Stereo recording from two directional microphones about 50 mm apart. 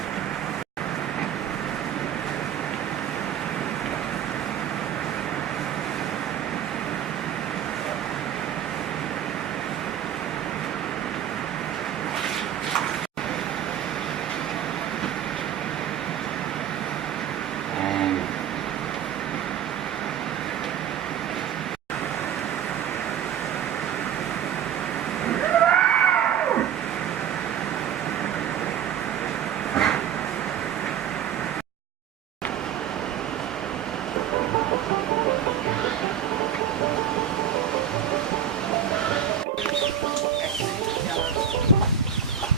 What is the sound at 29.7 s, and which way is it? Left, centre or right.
Vehicle, centre.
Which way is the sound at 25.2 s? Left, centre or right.
Left.